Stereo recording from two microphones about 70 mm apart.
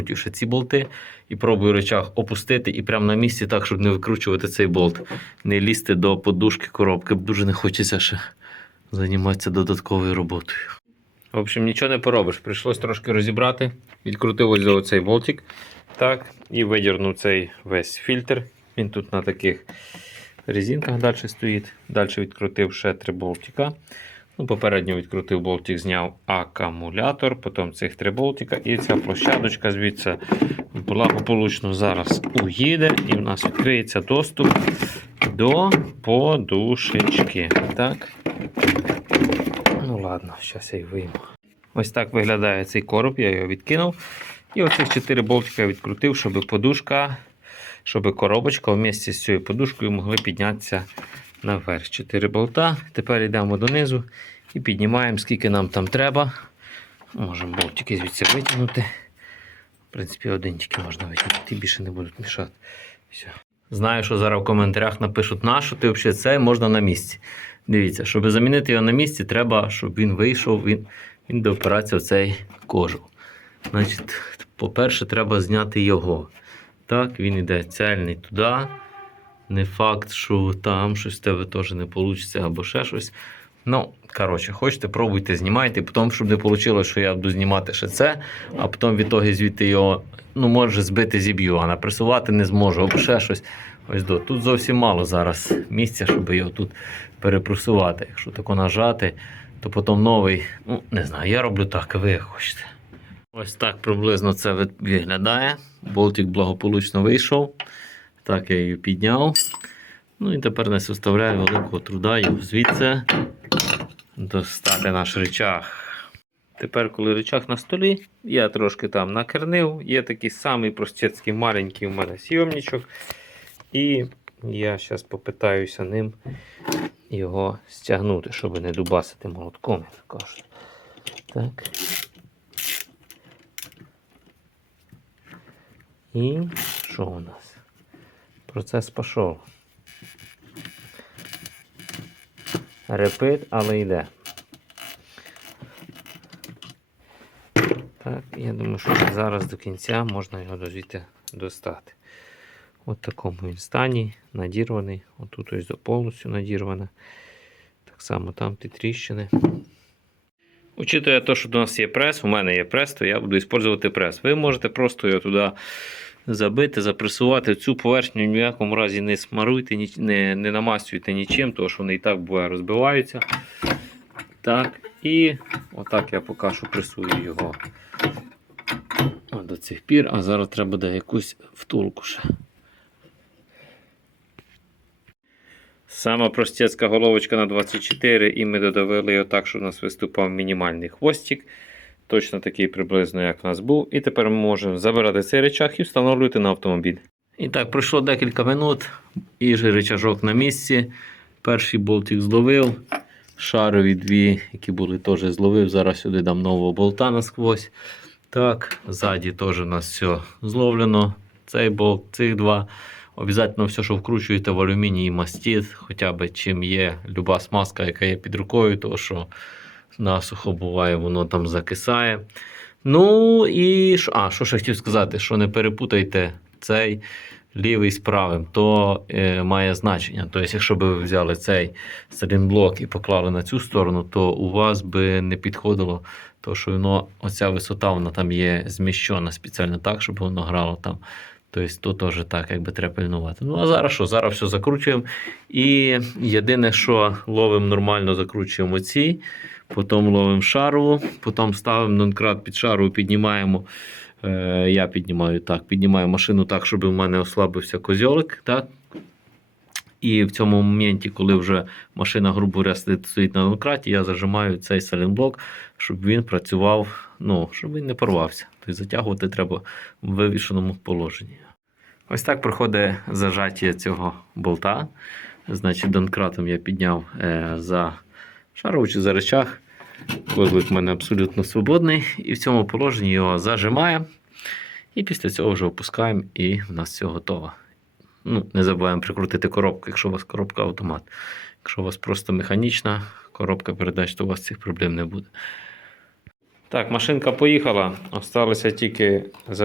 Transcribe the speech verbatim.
ще ці болти і пробую рычаг опустити і прямо на місці так, щоб не викручувати цей болт. Не лізти до подушки коробки, дуже не хочеться ще займатися додатковою роботою. В общем, нічого не поробиш, прийшлось трошки розібрати. Відкрутив ось за оцей болтик. Так, і видірнув цей весь фільтр. Він тут на таких резинках далі стоїть. Далі відкрутив ще три болтика. Ну, попередньо відкрутив болтик, зняв акумулятор, потім цих три болтика. І ця площадочка звідси благополучно зараз уїде. І в нас відкриється доступ до подушечки. Так. Ну ладно, зараз я її вийму. Ось так виглядає цей короб, я його відкинув. І оцих чотири болтика я відкрутив, щоб подушка, щоб коробочка вместе з цією подушкою могли піднятися наверх. чотири болта. Тепер йдемо донизу і піднімаємо, скільки нам там треба. Можемо болтики звідси витягнути. В принципі, один тільки можна витягнути, більше не будуть мішати. Все. Знаю, що зараз в коментарях напишуть, на що ти взагалі це можна на місці. Дивіться, щоб замінити його на місці, треба, щоб він вийшов, він, він довпиратися в цей кожух. Значить, по-перше, треба зняти його. Так, він йде цельний туди. Не факт, що там щось в тебе теж не вийде або ще щось. Ну, коротше, хочете, пробуйте, знімайте. Потім, щоб не вийшло, що я буду знімати ще це, а потім в ітогі звідти його, ну, може збити, зіб'ю, а напресувати не зможу, або ще щось. Ось до. Тут зовсім мало зараз місця, щоб його тут перепресувати. Якщо тако нажати, то потім новий, ну, не знаю, я роблю так, а ви як хочете. Ось так приблизно це виглядає. Болтик благополучно вийшов. Так, я її підняв. Ну і тепер не составляю великого труда його звідси достати наш рычаг. Тепер, коли рычаг на столі, я трошки там накернив. Є такий самий простецький маленький у мене сйомничок. І я зараз попитаюся ним його стягнути, щоб не дубасити молотком. Так. І що у нас? Процес пішов. Репит, але йде. Так, я думаю, що зараз до кінця можна його звідти достати. Ось в такому він стані, надірваний. Отут ось повністю надірване. Так само там ті тріщини. Учитуючи те, що у нас є прес, у мене є прес, то я буду використовувати прес. Ви можете просто його туди забити, запресувати. Цю поверхню ні в якому разі не смаруйте, не, не намастюйте нічим, тому що вони і так буває розбиваються. Так, і отак я поки що пресую його до цих пір, а зараз треба буде якусь втулку ще. Сама простецька головочка на двадцять чотири, і ми додавили його так, щоб у нас виступав мінімальний хвостик. Точно такий приблизно, як у нас був. І тепер ми можемо забирати цей рычаг і встановлювати на автомобіль. І так, пройшло декілька минут, і же рычажок на місці. Перший болтик зловив. Шарові дві, які були, теж зловив. Зараз сюди дам нового болта насквозь. Так, ззаді теж у нас все зловлено. Цей болт, цих два. Обов'язково все, що вкручуєте в алюміній і мастит, хоча б чим є люба смазка, яка є під рукою, тому що насухо буває, воно там закисає. Ну і а, що ще хотів сказати, що не перепутайте цей лівий з правим, то е, має значення. Тобто, якщо б ви взяли цей сайлентблок і поклали на цю сторону, то у вас би не підходило, то що воно, оця висота, вона там є зміщена спеціально так, щоб воно грало там. Тобто тут теж так, якби треба пильнувати. Ну а зараз що? Зараз все закручуємо. І єдине, що ловимо нормально, закручуємо ці, потім ловимо шарову, потім ставимо донкрат під шарову, піднімаємо, е, я піднімаю так, піднімаю машину так, щоб у мене ослабився козьолик, так? І в цьому моменті, коли вже машина, грубо говоря, стоїть на донкраті, я зажимаю цей сайлентблок, щоб він працював, ну, щоб він не порвався. Тобто затягувати треба в вивішеному положенні. Ось так проходить зажаття цього болта. Значить, донкратом я підняв е, за шарову чи за рычаг. Козлик в мене абсолютно свободний. І в цьому положенні його зажимаємо. І після цього вже опускаємо, і в нас все готово. Ну, не забуваємо прикрутити коробку, якщо у вас коробка автомат. Якщо у вас просто механічна коробка передач, то у вас цих проблем не буде. Так, машинка поїхала. Осталося тільки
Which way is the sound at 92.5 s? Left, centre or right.
Left.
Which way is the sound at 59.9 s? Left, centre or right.
Left.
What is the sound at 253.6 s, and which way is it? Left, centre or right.
Speech, left.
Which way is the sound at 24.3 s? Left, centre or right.
Centre.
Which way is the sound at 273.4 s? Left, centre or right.
Left.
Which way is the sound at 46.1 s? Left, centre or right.
Left.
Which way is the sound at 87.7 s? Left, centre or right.
Left.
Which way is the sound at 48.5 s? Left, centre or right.
Left.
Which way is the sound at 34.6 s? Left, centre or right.
Left.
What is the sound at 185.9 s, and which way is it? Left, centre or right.
Speech, left.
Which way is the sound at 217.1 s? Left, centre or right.
Centre.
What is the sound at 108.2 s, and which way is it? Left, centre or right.
Speech, left.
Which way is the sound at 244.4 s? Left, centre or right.
Left.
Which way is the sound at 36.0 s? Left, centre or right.
Left.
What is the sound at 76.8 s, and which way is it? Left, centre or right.
Speech, left.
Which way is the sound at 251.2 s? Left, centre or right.
Left.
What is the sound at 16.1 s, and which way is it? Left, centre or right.
Speech, left.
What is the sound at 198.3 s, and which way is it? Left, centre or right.
Speech, left.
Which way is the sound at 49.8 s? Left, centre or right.
Left.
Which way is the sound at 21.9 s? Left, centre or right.
Left.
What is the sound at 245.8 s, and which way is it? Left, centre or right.
Speech, left.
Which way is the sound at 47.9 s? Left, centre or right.
Left.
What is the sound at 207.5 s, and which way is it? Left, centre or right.
Speech, left.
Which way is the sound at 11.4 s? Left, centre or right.
Left.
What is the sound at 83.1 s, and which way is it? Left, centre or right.
Speech, left.